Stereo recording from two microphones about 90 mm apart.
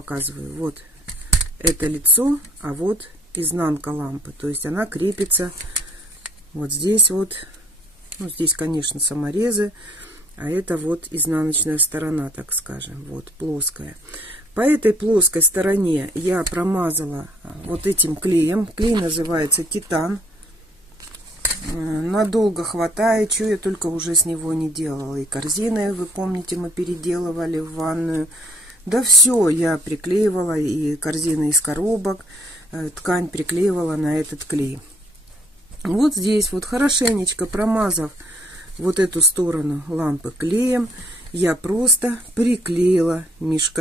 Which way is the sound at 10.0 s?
20° right (ahead or behind).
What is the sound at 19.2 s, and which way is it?
Speech, 45° right (ahead or behind).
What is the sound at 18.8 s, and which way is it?
Speech, 60° right (ahead or behind).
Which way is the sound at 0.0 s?
20° right (ahead or behind).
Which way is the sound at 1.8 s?
20° right (ahead or behind).